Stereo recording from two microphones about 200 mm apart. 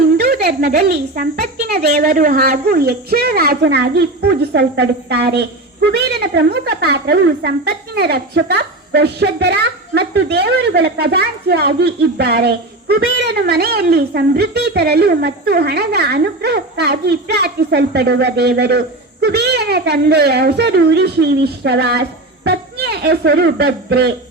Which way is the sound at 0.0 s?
50° right (ahead or behind).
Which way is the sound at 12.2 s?
55° right (ahead or behind).